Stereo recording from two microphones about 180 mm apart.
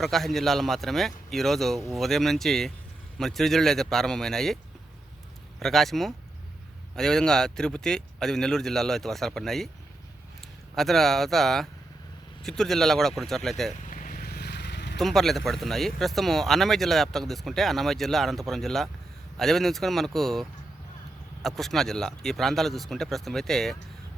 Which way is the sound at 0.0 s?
Centre (ahead or behind).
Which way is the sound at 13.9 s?
45° left (ahead or behind).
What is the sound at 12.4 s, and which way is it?
Speech, centre (ahead or behind).